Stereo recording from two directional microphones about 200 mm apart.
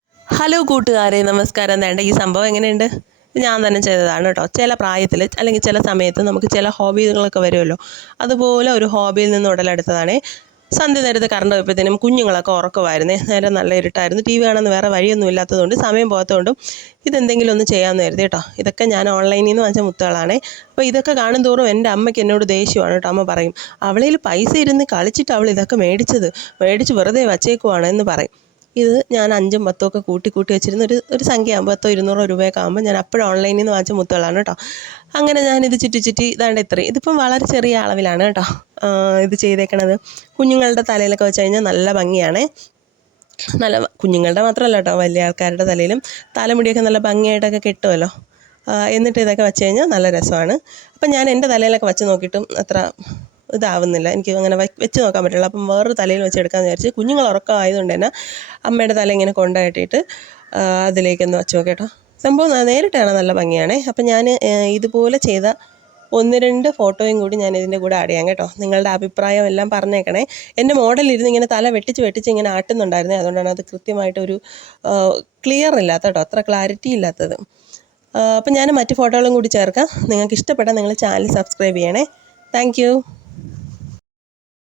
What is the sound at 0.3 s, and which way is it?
Speech, 60° right (ahead or behind).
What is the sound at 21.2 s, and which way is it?
Speech, 45° right (ahead or behind).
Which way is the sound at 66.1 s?
25° right (ahead or behind).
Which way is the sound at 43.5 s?
45° right (ahead or behind).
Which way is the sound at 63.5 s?
40° right (ahead or behind).